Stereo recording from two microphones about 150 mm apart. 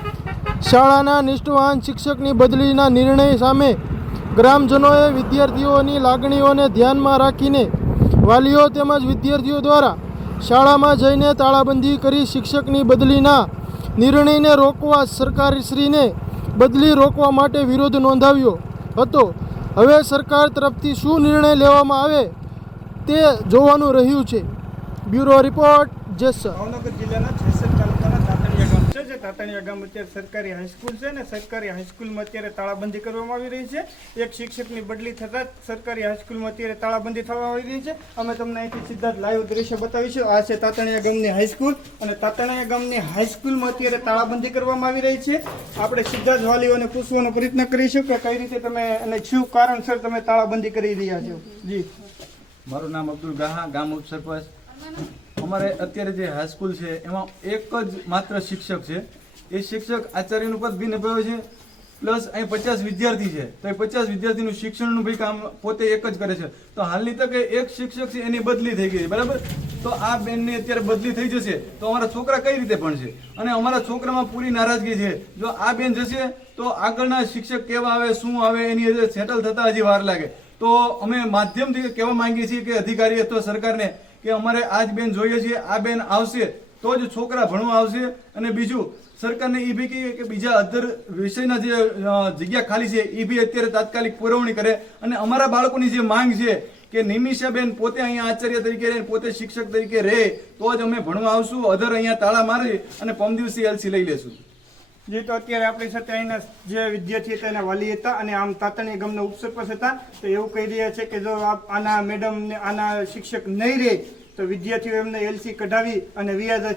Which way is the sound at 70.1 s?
5° right (ahead or behind).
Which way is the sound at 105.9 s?
10° right (ahead or behind).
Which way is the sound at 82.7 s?
15° right (ahead or behind).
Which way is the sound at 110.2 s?
5° right (ahead or behind).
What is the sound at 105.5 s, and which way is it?
Speech, centre (ahead or behind).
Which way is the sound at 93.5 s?
10° right (ahead or behind).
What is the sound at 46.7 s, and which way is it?
Speech, 60° left (ahead or behind).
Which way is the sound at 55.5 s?
10° right (ahead or behind).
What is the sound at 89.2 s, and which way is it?
A man's voice, 10° right (ahead or behind).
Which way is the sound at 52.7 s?
5° right (ahead or behind).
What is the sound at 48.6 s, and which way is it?
A man's voice, 10° left (ahead or behind).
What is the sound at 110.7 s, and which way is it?
A man's voice, 15° right (ahead or behind).